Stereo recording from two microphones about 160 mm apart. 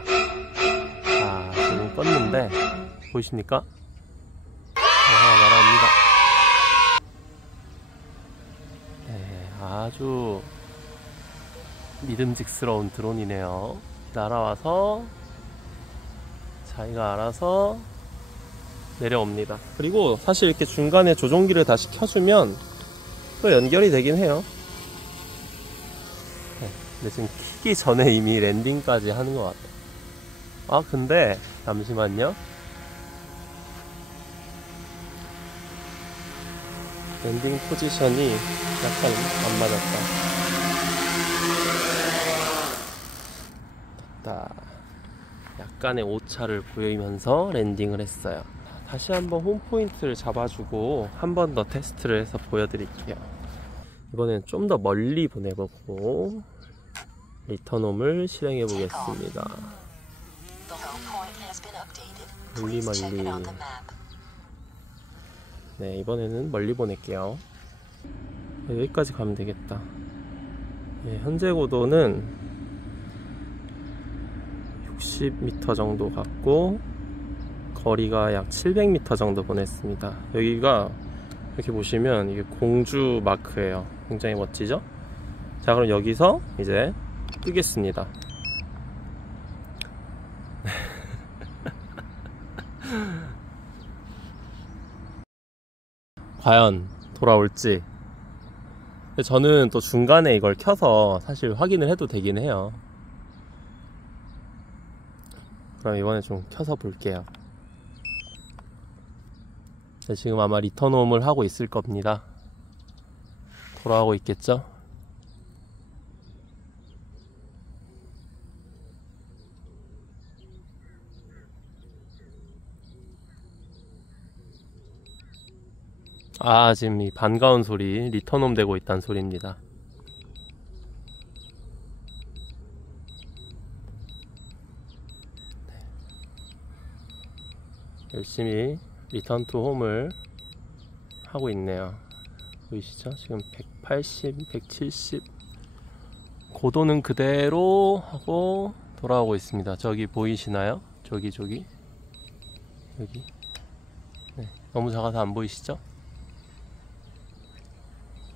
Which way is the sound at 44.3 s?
15° right (ahead or behind).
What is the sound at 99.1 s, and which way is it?
Speech, 30° right (ahead or behind).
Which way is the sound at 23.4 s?
20° right (ahead or behind).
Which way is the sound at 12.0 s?
10° right (ahead or behind).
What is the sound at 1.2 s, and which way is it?
Music, 15° right (ahead or behind).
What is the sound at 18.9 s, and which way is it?
Speech, centre (ahead or behind).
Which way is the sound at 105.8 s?
20° right (ahead or behind).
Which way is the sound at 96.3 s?
35° right (ahead or behind).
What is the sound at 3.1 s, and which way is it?
Speech, 15° right (ahead or behind).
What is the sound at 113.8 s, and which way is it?
Speech, 20° left (ahead or behind).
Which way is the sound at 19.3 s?
15° right (ahead or behind).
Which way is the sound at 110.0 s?
30° right (ahead or behind).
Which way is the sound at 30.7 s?
25° right (ahead or behind).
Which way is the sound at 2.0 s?
Centre (ahead or behind).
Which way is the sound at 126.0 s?
40° left (ahead or behind).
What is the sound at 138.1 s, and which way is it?
Speech, 10° left (ahead or behind).